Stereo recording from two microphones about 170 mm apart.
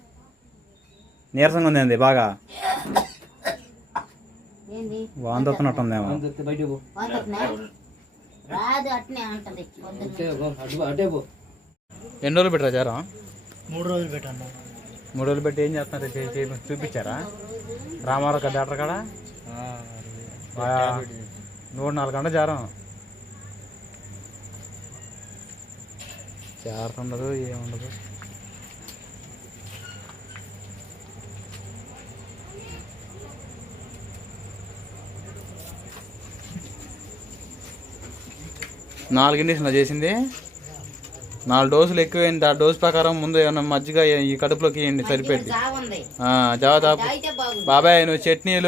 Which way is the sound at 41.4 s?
15° right (ahead or behind).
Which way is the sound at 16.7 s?
Centre (ahead or behind).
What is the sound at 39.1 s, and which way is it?
Speech, 15° right (ahead or behind).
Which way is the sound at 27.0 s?
20° left (ahead or behind).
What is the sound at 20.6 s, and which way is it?
A man's voice, 5° left (ahead or behind).